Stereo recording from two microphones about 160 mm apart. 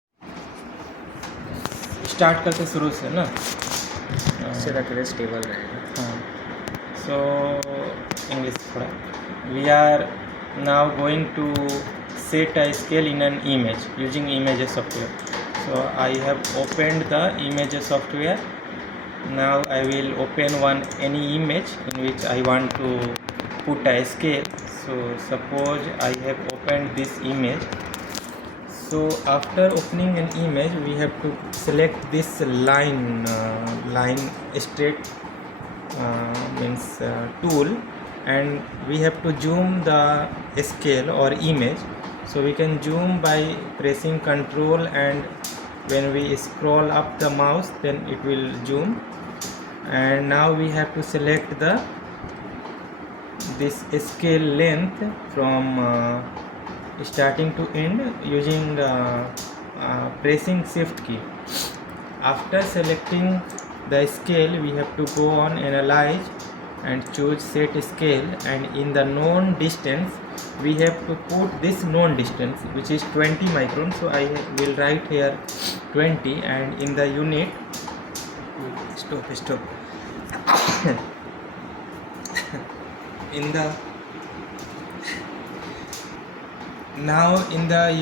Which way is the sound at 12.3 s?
45° right (ahead or behind).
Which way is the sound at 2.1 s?
35° right (ahead or behind).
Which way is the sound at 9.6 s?
40° right (ahead or behind).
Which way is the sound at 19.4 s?
45° right (ahead or behind).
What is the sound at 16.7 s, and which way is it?
Speech, 45° right (ahead or behind).